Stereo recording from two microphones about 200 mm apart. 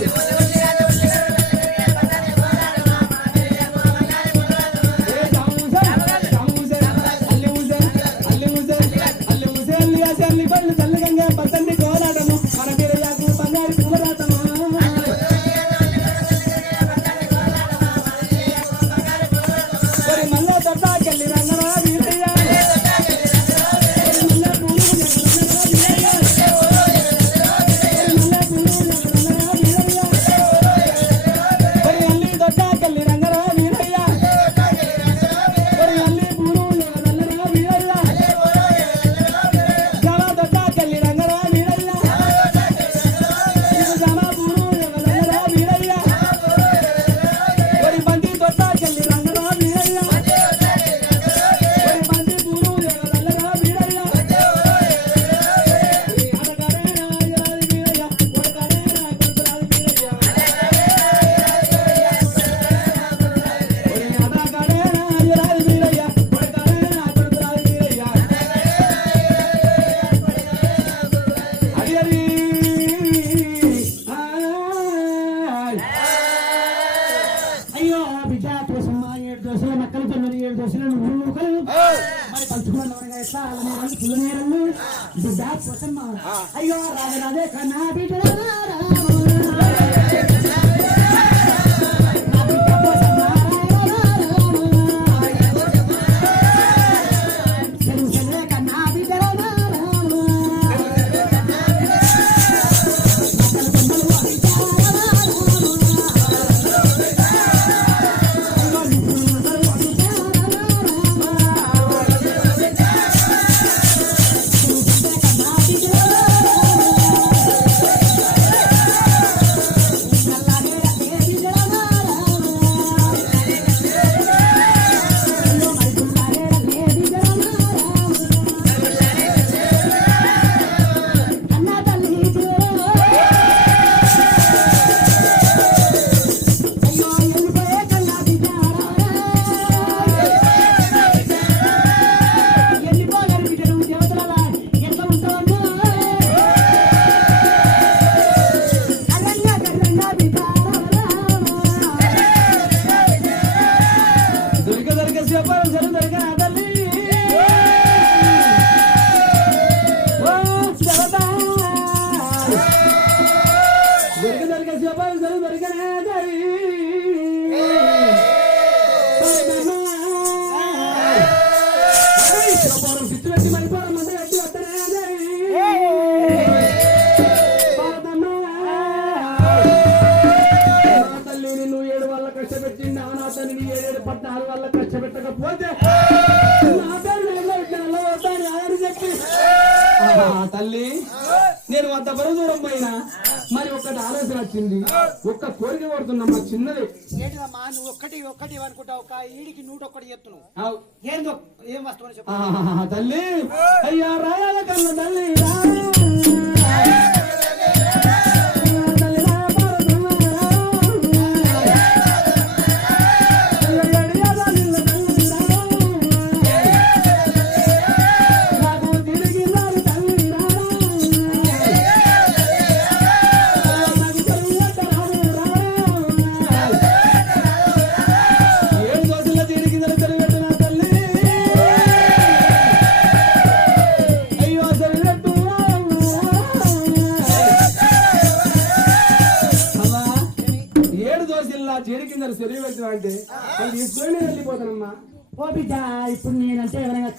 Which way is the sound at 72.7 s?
15° right (ahead or behind).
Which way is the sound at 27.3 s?
55° right (ahead or behind).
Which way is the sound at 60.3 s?
50° right (ahead or behind).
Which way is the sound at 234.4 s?
35° right (ahead or behind).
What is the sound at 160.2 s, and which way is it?
Music, 30° right (ahead or behind).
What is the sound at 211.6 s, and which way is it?
Music, 50° right (ahead or behind).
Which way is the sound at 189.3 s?
50° right (ahead or behind).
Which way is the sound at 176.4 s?
50° right (ahead or behind).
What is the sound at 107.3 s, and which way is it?
Music, 50° right (ahead or behind).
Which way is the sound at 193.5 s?
25° right (ahead or behind).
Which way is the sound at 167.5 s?
55° right (ahead or behind).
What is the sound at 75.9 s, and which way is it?
Sheep, 50° right (ahead or behind).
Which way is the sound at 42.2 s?
55° right (ahead or behind).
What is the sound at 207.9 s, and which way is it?
Music, 50° right (ahead or behind).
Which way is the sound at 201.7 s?
35° right (ahead or behind).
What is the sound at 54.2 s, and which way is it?
Music, 50° right (ahead or behind).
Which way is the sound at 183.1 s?
25° right (ahead or behind).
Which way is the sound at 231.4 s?
50° right (ahead or behind).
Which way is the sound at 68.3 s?
55° right (ahead or behind).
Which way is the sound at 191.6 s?
35° right (ahead or behind).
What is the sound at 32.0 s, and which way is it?
Music, 30° right (ahead or behind).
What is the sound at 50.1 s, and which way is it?
Music, 45° right (ahead or behind).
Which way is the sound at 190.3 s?
20° right (ahead or behind).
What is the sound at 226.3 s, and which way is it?
Music, 55° right (ahead or behind).